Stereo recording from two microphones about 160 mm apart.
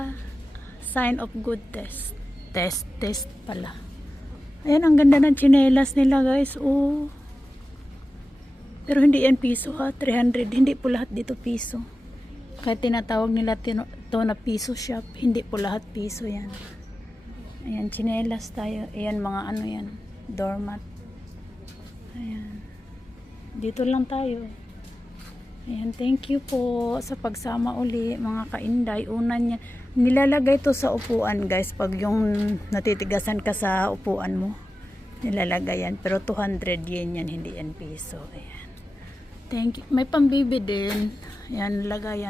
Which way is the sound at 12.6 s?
30° left (ahead or behind).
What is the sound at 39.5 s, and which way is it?
A woman's voice, 25° left (ahead or behind).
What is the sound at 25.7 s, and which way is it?
A woman's voice, 35° left (ahead or behind).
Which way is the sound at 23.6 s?
45° left (ahead or behind).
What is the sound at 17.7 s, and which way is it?
A woman's voice, 10° left (ahead or behind).